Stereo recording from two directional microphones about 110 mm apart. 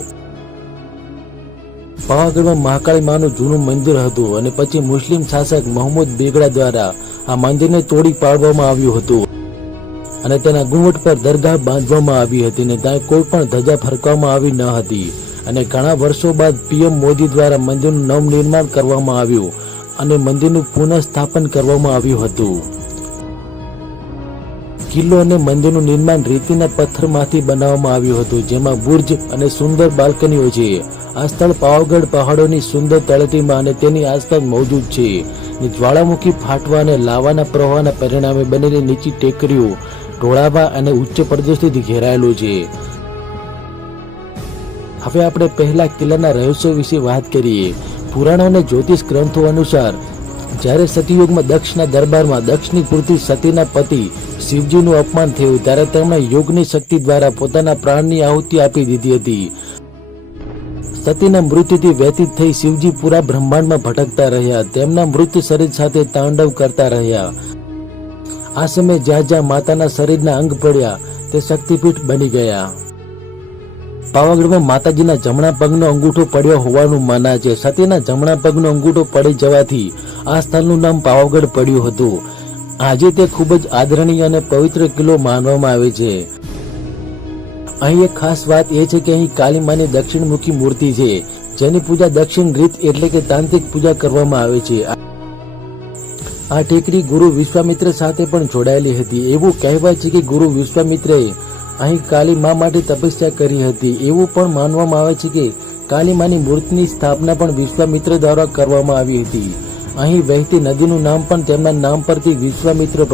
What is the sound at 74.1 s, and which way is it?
A man's voice, 45° left (ahead or behind).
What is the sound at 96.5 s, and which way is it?
Speech, 40° left (ahead or behind).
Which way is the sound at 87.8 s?
45° left (ahead or behind).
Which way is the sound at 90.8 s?
45° left (ahead or behind).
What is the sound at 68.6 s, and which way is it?
A man's voice, 35° left (ahead or behind).